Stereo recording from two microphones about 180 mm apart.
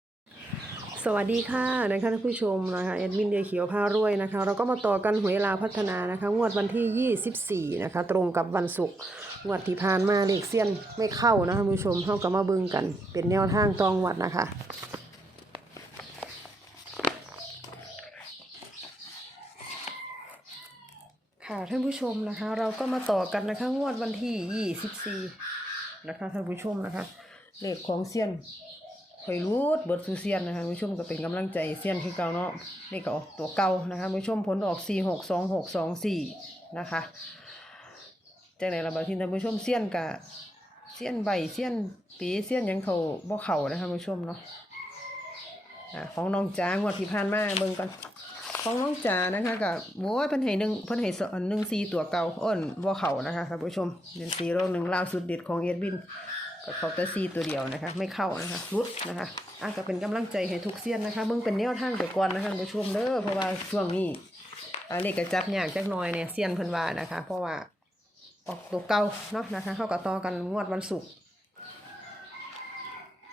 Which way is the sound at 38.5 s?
5° left (ahead or behind).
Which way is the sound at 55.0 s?
5° left (ahead or behind).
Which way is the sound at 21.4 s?
5° right (ahead or behind).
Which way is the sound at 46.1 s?
5° left (ahead or behind).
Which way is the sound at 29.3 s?
10° left (ahead or behind).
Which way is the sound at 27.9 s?
20° left (ahead or behind).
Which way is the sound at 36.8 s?
5° left (ahead or behind).